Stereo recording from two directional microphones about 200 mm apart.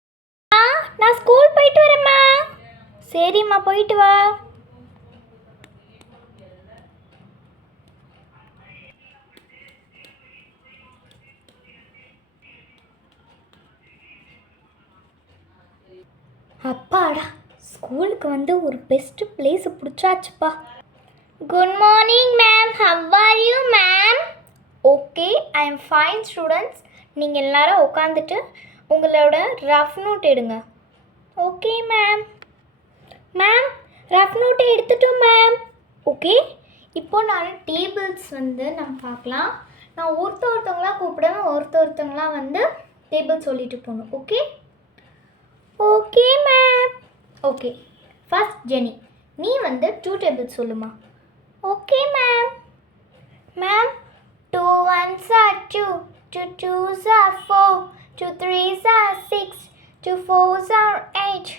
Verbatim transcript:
ஆ நான் ஸ்கூல் போயிட்டு வரேம்மா. சரிம்மா போயிட்டு வா. அப்பாடா ஸ்கூலுக்கு வந்து ஒரு best place பிடிச்சாச்சுப்பா. Good morning ma'am. How are you ma'am? Okay, I am fine students. நீங்கள் எல்லாரும் உட்காந்துட்டு உங்களோட ரஃப் நோட் எடுங்க. Okay ma'am. மேம் ரஃப் நோட்டை எடுத்துட்டோம் மேம். ஓகே, இப்போது நான் டேபிள்ஸ் வந்து நம்ம பார்க்கலாம். நான் ஒருத்த ஒருத்தவங்களாம் கூப்பிடுவேன், ஒருத்த ஒருத்தவங்களாம் வந்து டேபிள் சொல்லிட்டு போகணும். Okay okay ma'am. Okay, first Jenny, நீ வந்து டூ டேபிள்ஸ் சொல்லுமா. Okay ma'am. Ma'am two ones R two, two twos are four, two threes are six, two fours are eight,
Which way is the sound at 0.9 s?
30° right (ahead or behind).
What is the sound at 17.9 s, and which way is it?
Speech, 30° right (ahead or behind).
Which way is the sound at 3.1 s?
25° right (ahead or behind).